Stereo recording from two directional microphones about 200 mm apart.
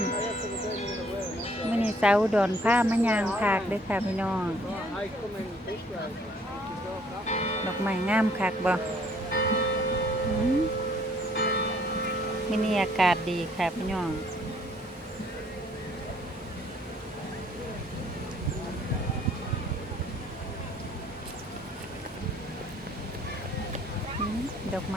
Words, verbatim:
มื้อนี้สาวอุดรพามาย่างภาคเด้อค่ะพี่น้องดอกไม้งามคักบ่มื้อนี้อากาศดีค่ะพี่น้องดอกไม้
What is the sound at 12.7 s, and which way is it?
Speech, centre (ahead or behind).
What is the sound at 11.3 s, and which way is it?
Church bell, 50° left (ahead or behind).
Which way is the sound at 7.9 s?
5° right (ahead or behind).